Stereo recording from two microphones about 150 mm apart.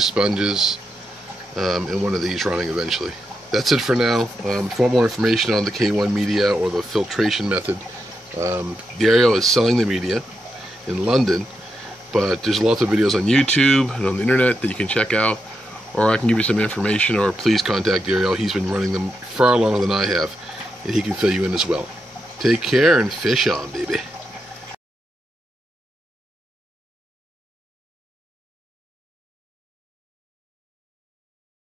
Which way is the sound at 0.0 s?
5° right (ahead or behind).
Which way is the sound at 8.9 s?
Centre (ahead or behind).